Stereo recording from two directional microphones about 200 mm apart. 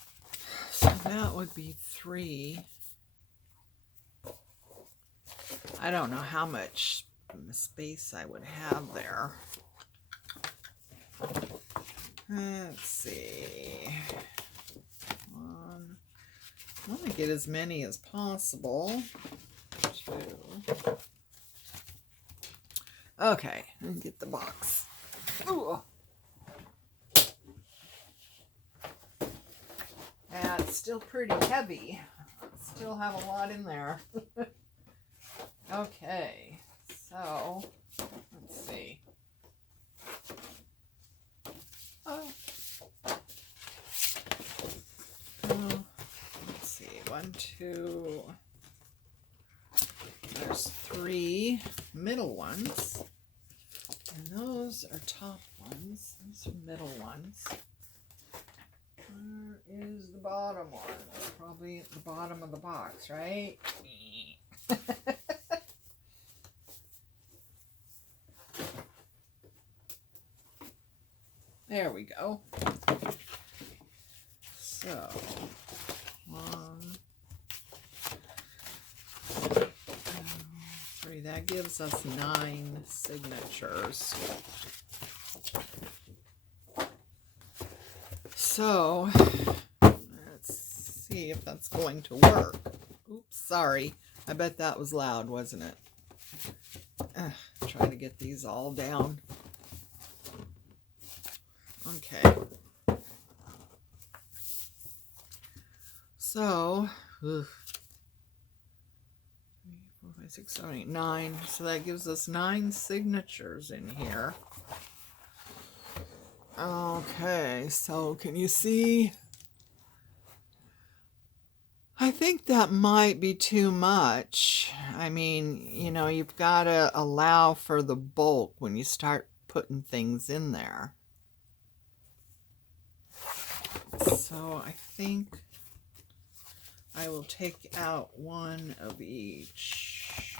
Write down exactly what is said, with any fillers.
So that would be three. I don't know how much space I would have there. Let's see. One. I want to get as many as possible. Two. Okay, let me get the box. Ooh. Yeah, it's still pretty heavy. Still have a lot in there. Okay, so let's see. Oh. oh. Let's see. One, two. There's three middle ones. And those are top ones. Those are middle ones. Where is the bottom one? That's probably at the bottom of the box, right? There we go. So, one, two, three. That gives us nine signatures. So, let's see if that's going to work. Oops, sorry. I bet that was loud, wasn't it? Ugh, try to get these all down. Okay. So, ugh. three, four, five, six, seven, eight, nine. So that gives us nine signatures in here. Okay, so can you see? I think that might be too much. I mean, you know, you've got to allow for the bulk when you start putting things in there. So I think I will take out one of each.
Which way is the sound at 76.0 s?
15° left (ahead or behind).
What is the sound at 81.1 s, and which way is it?
Speech, 25° left (ahead or behind).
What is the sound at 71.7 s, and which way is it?
Speech, 30° left (ahead or behind).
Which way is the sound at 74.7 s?
25° left (ahead or behind).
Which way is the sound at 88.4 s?
30° left (ahead or behind).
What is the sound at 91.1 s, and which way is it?
Speech, 20° left (ahead or behind).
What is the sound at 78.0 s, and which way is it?
Shuffling cards, 20° left (ahead or behind).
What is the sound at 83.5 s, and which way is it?
Speech, 25° left (ahead or behind).